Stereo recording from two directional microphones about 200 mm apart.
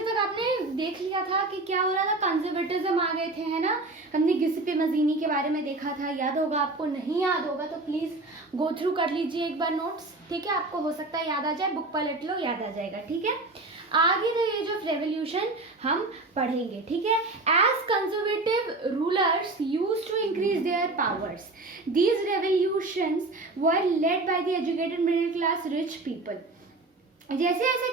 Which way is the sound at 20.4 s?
40° right (ahead or behind).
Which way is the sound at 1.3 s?
30° right (ahead or behind).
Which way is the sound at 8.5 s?
25° right (ahead or behind).